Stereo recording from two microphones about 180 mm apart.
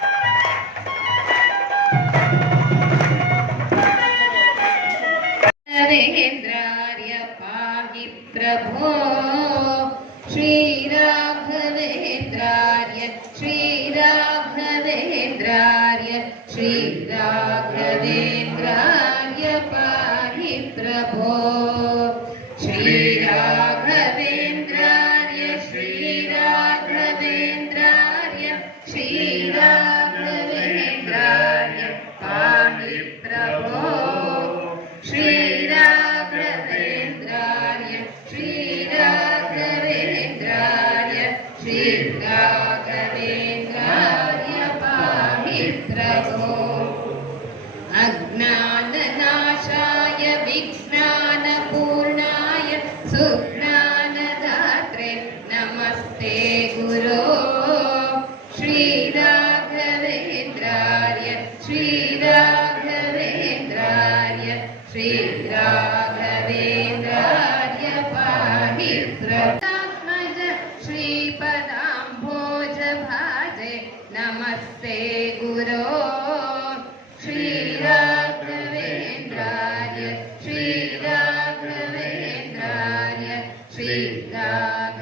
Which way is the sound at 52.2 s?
60° right (ahead or behind).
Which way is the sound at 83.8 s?
Centre (ahead or behind).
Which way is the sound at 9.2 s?
60° right (ahead or behind).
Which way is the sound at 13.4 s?
55° right (ahead or behind).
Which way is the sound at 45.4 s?
60° right (ahead or behind).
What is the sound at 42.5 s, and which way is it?
Mantra, 55° right (ahead or behind).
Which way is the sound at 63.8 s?
60° right (ahead or behind).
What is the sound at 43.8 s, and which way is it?
Chant, 60° right (ahead or behind).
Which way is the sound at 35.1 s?
75° right (ahead or behind).